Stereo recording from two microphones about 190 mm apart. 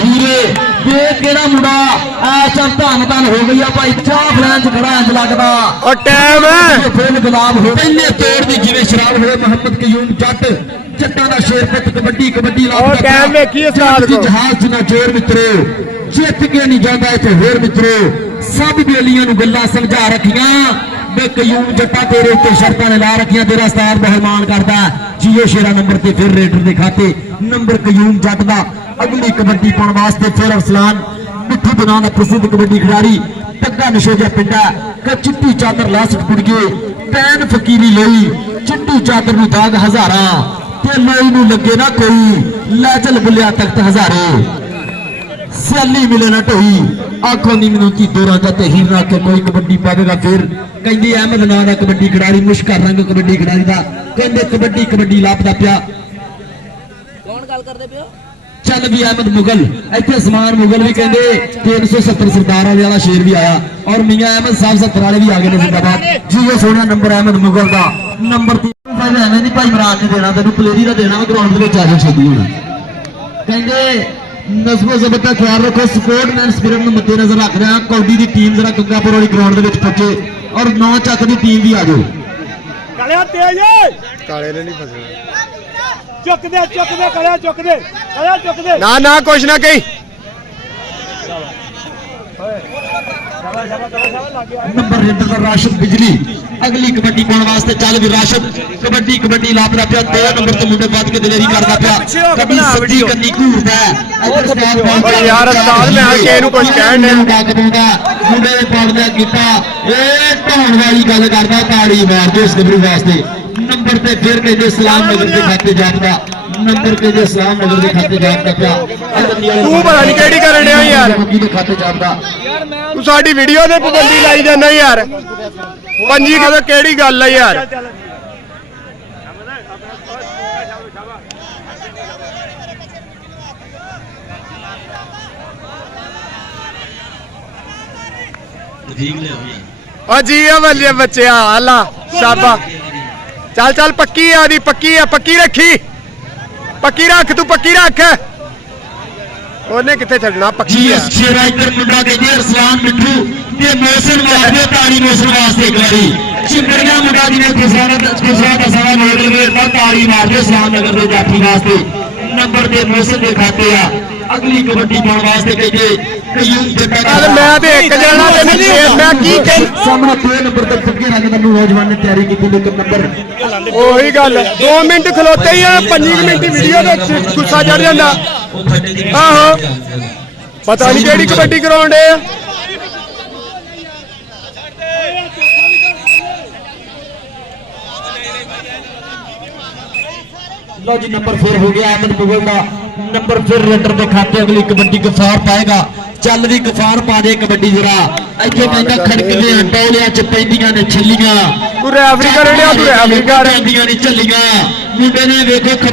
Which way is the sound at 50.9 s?
70° left (ahead or behind).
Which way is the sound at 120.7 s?
5° left (ahead or behind).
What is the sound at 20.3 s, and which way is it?
A man's voice, 80° left.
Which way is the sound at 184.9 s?
60° left (ahead or behind).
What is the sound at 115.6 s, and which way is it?
Speech, 65° left (ahead or behind).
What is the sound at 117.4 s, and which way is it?
A man's voice, 70° left (ahead or behind).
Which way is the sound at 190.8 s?
35° right (ahead or behind).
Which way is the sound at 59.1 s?
65° left (ahead or behind).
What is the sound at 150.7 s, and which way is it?
A man's voice, 40° left (ahead or behind).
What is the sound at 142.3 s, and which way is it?
A man's voice, 10° right (ahead or behind).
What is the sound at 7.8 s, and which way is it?
A man's voice, 65° left (ahead or behind).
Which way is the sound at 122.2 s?
25° right (ahead or behind).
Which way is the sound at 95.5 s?
75° left (ahead or behind).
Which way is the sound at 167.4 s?
Centre (ahead or behind).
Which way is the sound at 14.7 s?
75° left (ahead or behind).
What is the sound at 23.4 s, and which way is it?
A man's voice, 70° left (ahead or behind).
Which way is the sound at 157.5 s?
50° left (ahead or behind).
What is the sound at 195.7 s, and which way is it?
A man's voice, 45° left (ahead or behind).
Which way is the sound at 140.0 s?
5° left (ahead or behind).